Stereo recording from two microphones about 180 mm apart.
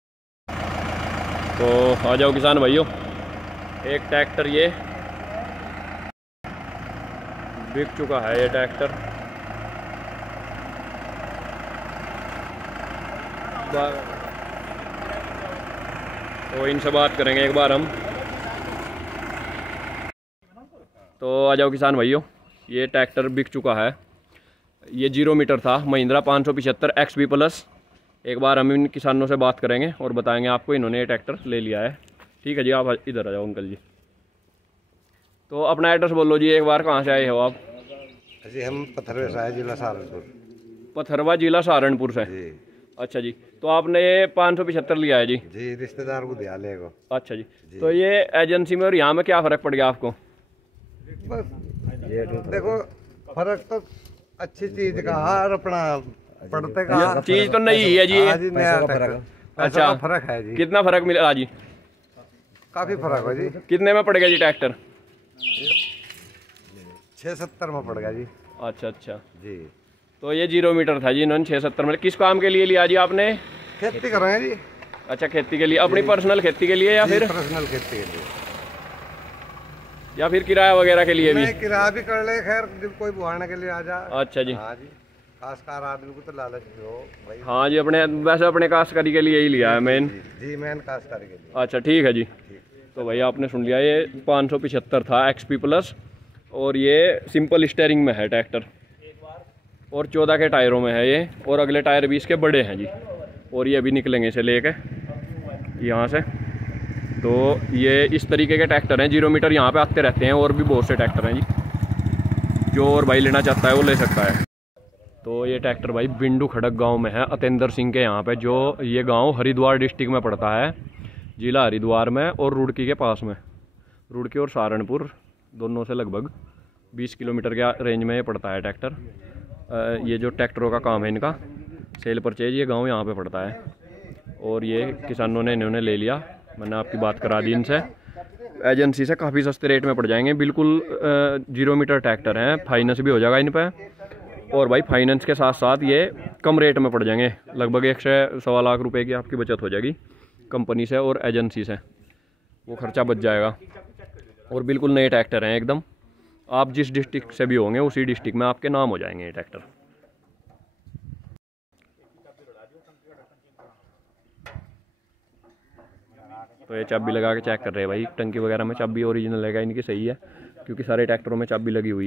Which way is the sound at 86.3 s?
Centre (ahead or behind).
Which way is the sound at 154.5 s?
5° right (ahead or behind).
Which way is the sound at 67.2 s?
5° left (ahead or behind).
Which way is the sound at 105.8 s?
Centre (ahead or behind).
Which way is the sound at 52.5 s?
Centre (ahead or behind).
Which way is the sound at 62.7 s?
5° left (ahead or behind).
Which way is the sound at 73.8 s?
5° left (ahead or behind).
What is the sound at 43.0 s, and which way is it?
A man's voice, centre (ahead or behind).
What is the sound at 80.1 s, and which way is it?
A man's voice, 5° left (ahead or behind).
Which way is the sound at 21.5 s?
Centre (ahead or behind).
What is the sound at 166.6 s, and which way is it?
Speech, 5° right (ahead or behind).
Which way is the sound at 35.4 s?
5° left (ahead or behind).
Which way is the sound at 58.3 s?
15° left (ahead or behind).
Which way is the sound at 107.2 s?
5° left (ahead or behind).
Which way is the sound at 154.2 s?
Centre (ahead or behind).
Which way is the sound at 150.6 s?
Centre (ahead or behind).